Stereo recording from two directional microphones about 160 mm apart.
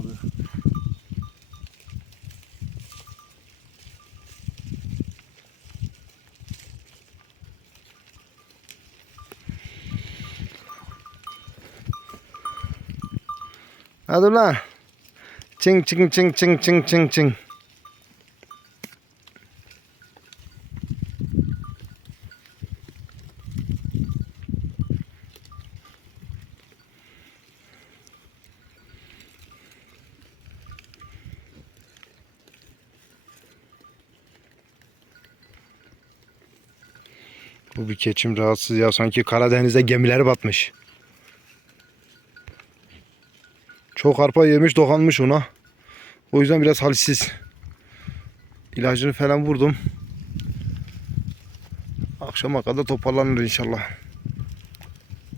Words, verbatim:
Adula, ching ching ching ching ching ching ching. Bu bir keçim rahatsız ya, sanki Karadeniz'de gemiler batmış. Çok arpa yemiş, dokanmış ona. O yüzden biraz halsiz. İlacını falan vurdum. Akşama kadar toparlanır inşallah.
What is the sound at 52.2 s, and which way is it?
Speech, 15° left (ahead or behind).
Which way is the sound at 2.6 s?
40° left (ahead or behind).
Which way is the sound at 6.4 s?
50° left (ahead or behind).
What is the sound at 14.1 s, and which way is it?
Speech, 10° left (ahead or behind).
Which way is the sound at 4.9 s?
45° left (ahead or behind).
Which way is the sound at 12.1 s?
10° left (ahead or behind).